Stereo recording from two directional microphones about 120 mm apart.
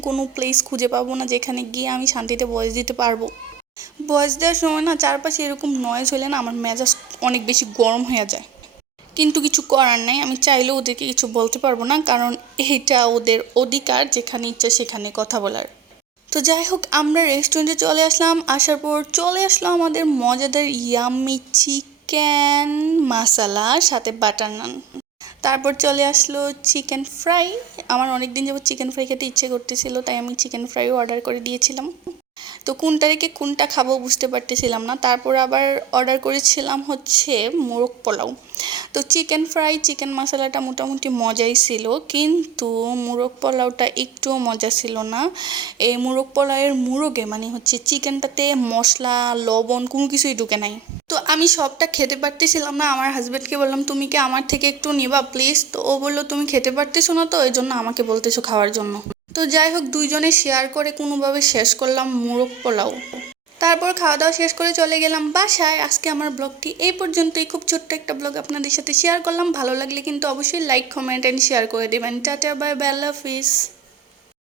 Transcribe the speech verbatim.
কোনো প্লেস খুঁজে পাবো না যেখানে গিয়ে আমি শান্তিতে ভয়েস দিতে পারবো। ভয়েস দেওয়ার সময় না চারপাশে এরকম নয়েজ হলে না আমার মেজাজ অনেক বেশি গরম হয়ে যায়, কিন্তু কিছু করার নাই। আমি চাইলেও ওদেরকে কিছু বলতে পারবো না, কারণ এটা ওদের অধিকার, যেখানে ইচ্ছা সেখানে কথা বলার। তো যাই হোক, আমরা রেস্টুরেন্টে চলে আসলাম। আসার পর চলে আসলো আমাদের মজাদার ইয়াম্মি চিকেন মশলা সাথে বাটার নান। তারপর চলে আসলো চিকেন ফ্রাই। আমার অনেক দিন যাবত চিকেন ফ্রাই খেতে ইচ্ছে করতেছিল, তাই আমি চিকেন ফ্রাইও অর্ডার করে দিয়েছিলাম। তো কোনটা রেখে কোনটা খাবো বুঝতে পারতেছিলাম না। তারপর আবার অর্ডার করেছিলাম হচ্ছে মোরগ পোলাও। তো চিকেন ফ্রাই চিকেন মশলাটা মোটামুটি মজাই ছিল, কিন্তু মোরগ পোলাওটা একটুও মজা ছিল না। এই মোরগ পোলাওয়ের মোরগে মানে হচ্ছে চিকেনটাতে মশলা লবণ কোনো কিছুই ঢুকে নাই। তো আমি সবটা খেতে পারতেছিলাম না। আমার হাজব্যান্ডকে বললাম তুমি কি আমার থেকে একটু নিবা প্লিজ। তো ও বললো তুমি খেতে পারতেছো না, তো এই জন্য আমাকে বলতেছো খাওয়ার জন্য। তো যাই হোক, দুইজনে শেয়ার করে কোনোভাবে শেষ করলাম মোরগ পোলাও। তারপর খাওয়া দাওয়া শেষ করে চলে গেলাম বাসায়। আজকে আমার ব্লগটি এই পর্যন্তই। খুব ছোট্ট একটা ব্লগ আপনাদের সাথে শেয়ার করলাম। ভালো লাগলে কিন্তু অবশ্যই লাইক কমেন্ট অ্যান্ড শেয়ার করে দেবেন। টাটা বাই বাই, আল্লাহ হাফিজ।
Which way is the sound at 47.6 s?
35° right (ahead or behind).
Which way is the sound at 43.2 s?
40° right (ahead or behind).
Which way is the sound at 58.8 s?
30° right (ahead or behind).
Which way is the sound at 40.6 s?
25° right (ahead or behind).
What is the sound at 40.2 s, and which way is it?
A woman's voice, 40° right (ahead or behind).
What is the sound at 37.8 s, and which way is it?
A woman's voice, 40° right (ahead or behind).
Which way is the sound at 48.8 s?
40° right (ahead or behind).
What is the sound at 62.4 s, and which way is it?
A woman's voice, 35° right (ahead or behind).